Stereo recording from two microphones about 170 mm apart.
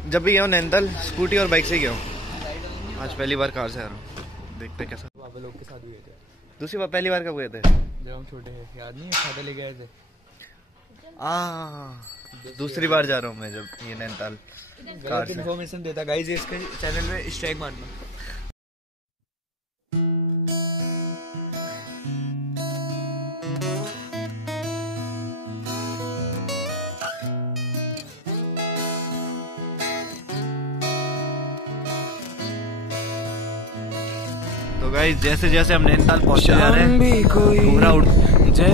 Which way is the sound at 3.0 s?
Centre (ahead or behind).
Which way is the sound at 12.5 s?
5° left (ahead or behind).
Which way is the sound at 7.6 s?
25° right (ahead or behind).